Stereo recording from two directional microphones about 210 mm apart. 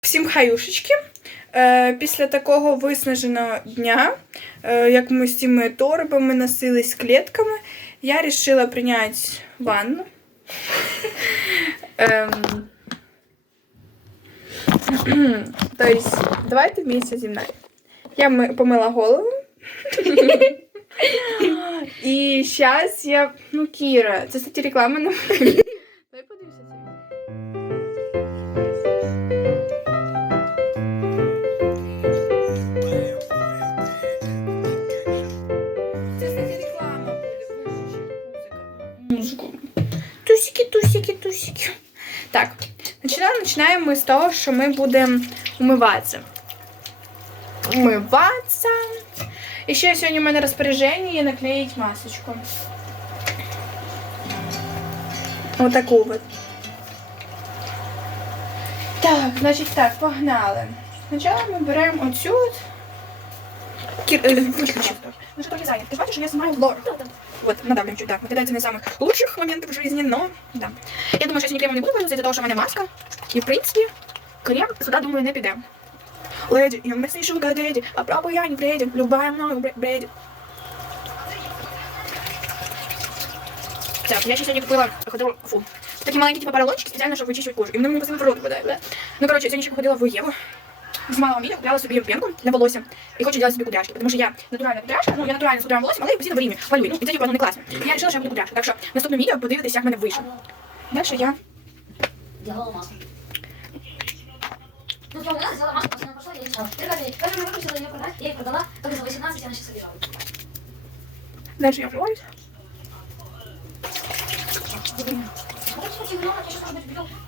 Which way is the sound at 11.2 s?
5° right (ahead or behind).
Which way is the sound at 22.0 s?
10° right (ahead or behind).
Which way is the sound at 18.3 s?
10° right (ahead or behind).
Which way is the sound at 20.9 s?
Centre (ahead or behind).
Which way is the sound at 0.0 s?
10° right (ahead or behind).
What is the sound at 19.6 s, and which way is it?
Laughter, 5° left (ahead or behind).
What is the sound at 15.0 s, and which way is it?
Speech, 20° right (ahead or behind).